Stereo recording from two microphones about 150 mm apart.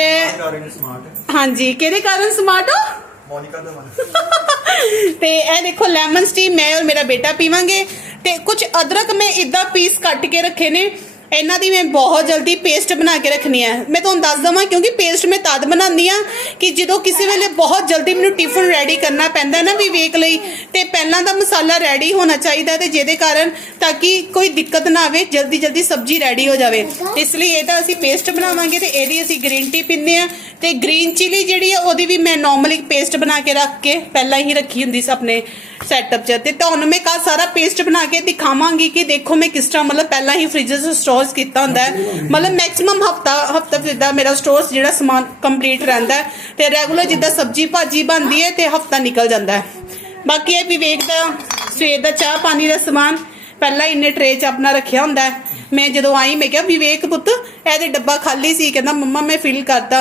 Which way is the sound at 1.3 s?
5° left (ahead or behind).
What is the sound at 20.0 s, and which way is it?
A woman's voice, centre (ahead or behind).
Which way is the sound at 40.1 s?
Centre (ahead or behind).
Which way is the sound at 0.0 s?
5° left (ahead or behind).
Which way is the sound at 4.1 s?
5° left (ahead or behind).